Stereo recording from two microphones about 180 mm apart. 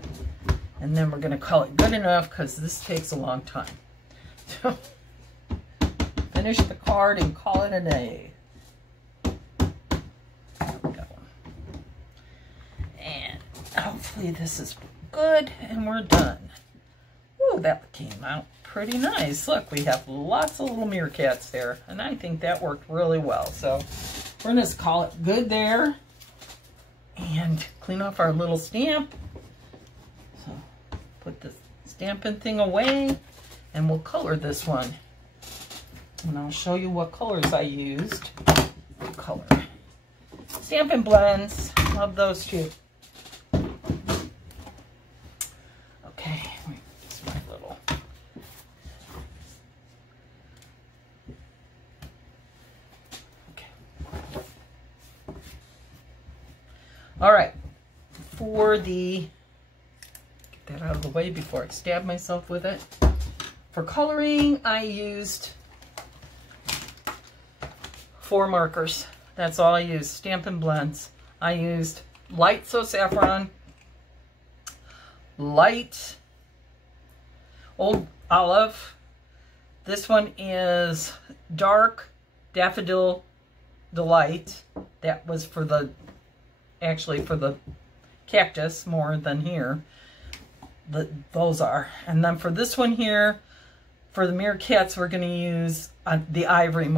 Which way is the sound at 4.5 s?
5° left (ahead or behind).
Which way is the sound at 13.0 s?
Centre (ahead or behind).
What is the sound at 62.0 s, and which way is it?
Speech, 15° left (ahead or behind).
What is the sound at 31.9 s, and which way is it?
Speech, 5° right (ahead or behind).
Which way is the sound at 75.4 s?
Centre (ahead or behind).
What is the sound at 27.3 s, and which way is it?
Speech, 5° left (ahead or behind).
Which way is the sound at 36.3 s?
20° left (ahead or behind).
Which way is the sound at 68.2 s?
5° left (ahead or behind).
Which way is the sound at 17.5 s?
Centre (ahead or behind).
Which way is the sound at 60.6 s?
Centre (ahead or behind).